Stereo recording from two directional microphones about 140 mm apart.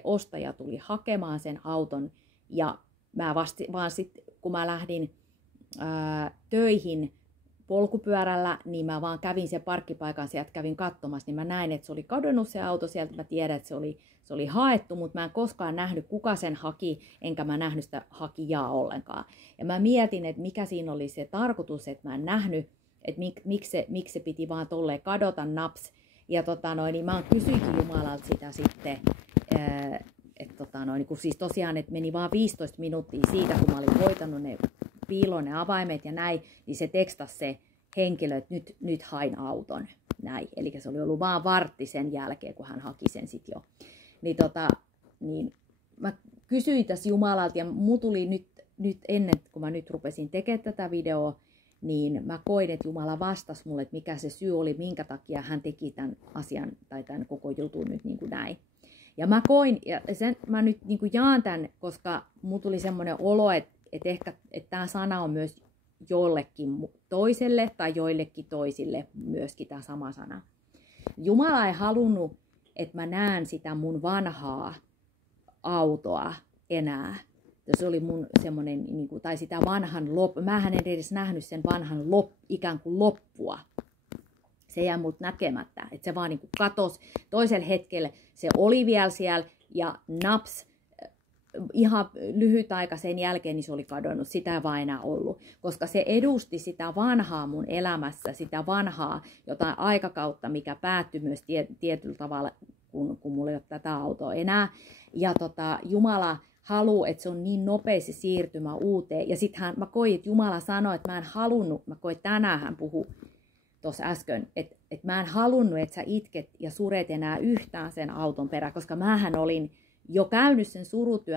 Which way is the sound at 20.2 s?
20° right (ahead or behind).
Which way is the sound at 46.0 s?
25° right (ahead or behind).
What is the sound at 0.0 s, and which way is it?
A woman's voice, 15° right (ahead or behind).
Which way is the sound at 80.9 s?
20° right (ahead or behind).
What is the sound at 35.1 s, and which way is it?
A woman's voice, 15° right (ahead or behind).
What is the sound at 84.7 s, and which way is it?
Speech, 20° right (ahead or behind).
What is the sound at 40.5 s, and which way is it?
Speech, 20° right (ahead or behind).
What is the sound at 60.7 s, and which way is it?
Speech, 20° right (ahead or behind).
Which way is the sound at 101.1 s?
20° right (ahead or behind).